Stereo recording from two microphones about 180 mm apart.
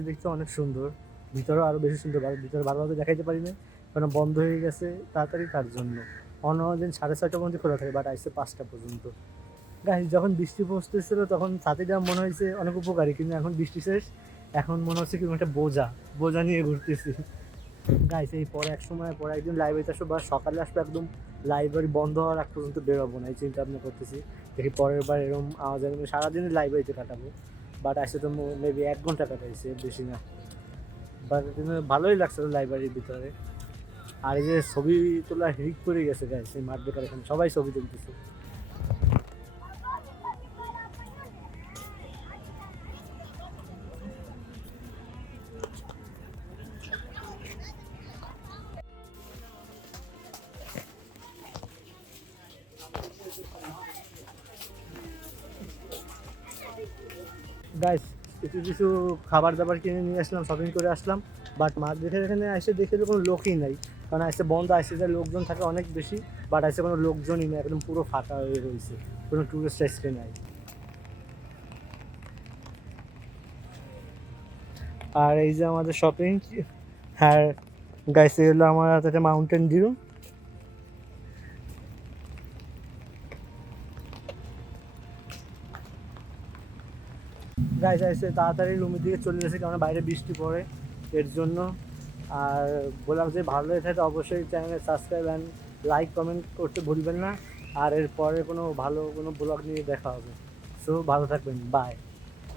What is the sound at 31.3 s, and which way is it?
Speech, 10° right (ahead or behind).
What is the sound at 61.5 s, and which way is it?
Speech, 20° right (ahead or behind).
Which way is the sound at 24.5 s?
10° right (ahead or behind).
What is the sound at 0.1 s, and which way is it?
Speech, 15° right (ahead or behind).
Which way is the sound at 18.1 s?
10° right (ahead or behind).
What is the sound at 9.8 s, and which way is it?
Speech, 10° right (ahead or behind).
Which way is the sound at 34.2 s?
15° right (ahead or behind).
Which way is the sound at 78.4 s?
10° right (ahead or behind).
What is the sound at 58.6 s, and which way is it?
Speech, 10° right (ahead or behind).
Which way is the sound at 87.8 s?
15° right (ahead or behind).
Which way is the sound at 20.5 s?
10° right (ahead or behind).